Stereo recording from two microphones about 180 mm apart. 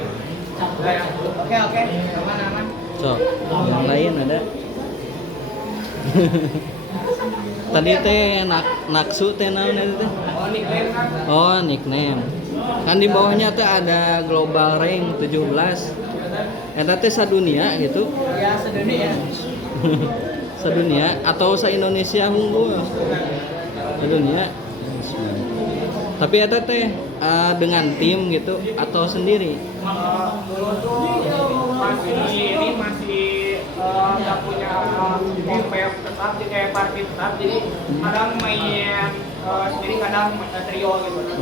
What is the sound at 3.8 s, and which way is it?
Speech, 40° left (ahead or behind).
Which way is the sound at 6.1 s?
45° left (ahead or behind).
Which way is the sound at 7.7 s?
40° left (ahead or behind).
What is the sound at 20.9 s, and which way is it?
A man's voice, 40° left (ahead or behind).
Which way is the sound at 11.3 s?
40° left (ahead or behind).